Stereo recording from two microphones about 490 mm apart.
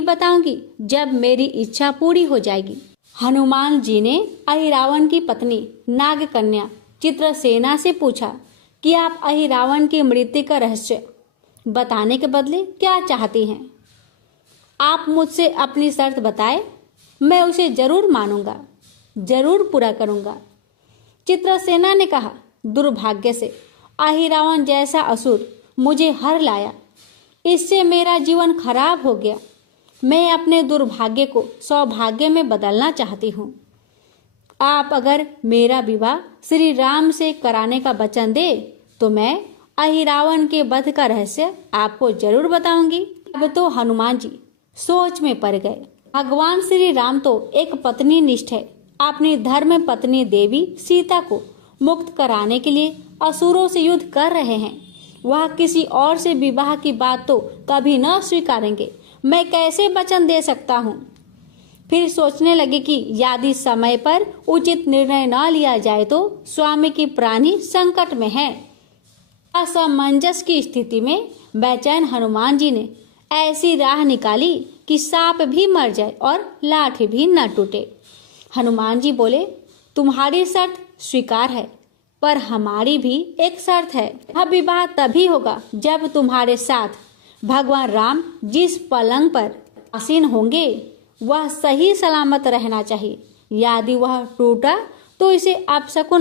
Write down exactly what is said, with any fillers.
बताऊंगी जब मेरी इच्छा पूरी हो जाएगी। हनुमान जी ने अहिरावण की पत्नी नागकन्या चित्रसेना से पूछा कि आप अहिरावण की मृत्यु का रहस्य बताने के बदले क्या चाहती हैं? आप मुझसे अपनी शर्त बताए, मैं उसे जरूर मानूंगा, जरूर पूरा करूंगा। चित्रसेना ने कहा, दुर्भाग्य से अहिरावण जैसा असुर मुझे हर लाया, इससे मेरा जीवन खराब हो गया। मैं अपने दुर्भाग्य को सौभाग्य में बदलना चाहती हूँ। आप अगर मेरा विवाह श्री राम से कराने का वचन दे तो मैं अहिरावण के वध का रहस्य आपको जरूर बताऊंगी। अब तो हनुमान जी सोच में पड़ गए। भगवान श्री राम तो एक पत्नी निष्ठ है। अपनी धर्म पत्नी देवी सीता को मुक्त कराने के लिए असुरों से युद्ध कर रहे हैं। वह किसी और से विवाह की बात तो कभी न स्वीकारेंगे। मैं कैसे वचन दे सकता हूँ? फिर सोचने लगे कि यदि समय पर उचित निर्णय न लिया जाए तो स्वामी की प्राण ही संकट में है। असमंजस की स्थिति में बेचैन हनुमान जी ने ऐसी राह निकाली कि सांप भी मर जाए और लाठी भी न टूटे। हनुमान जी बोले, तुम्हारी शर्त स्वीकार है, पर हमारी भी एक शर्त है। यह विवाह तभी होगा जब तुम्हारे साथ भगवान राम जिस पलंग पर आसीन होंगे वह सही सलामत रहना चाहिए। यदि वह टूटा तो इसे अपशकुन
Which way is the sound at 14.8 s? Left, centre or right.
Right.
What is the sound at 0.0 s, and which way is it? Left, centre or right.
A woman's voice, right.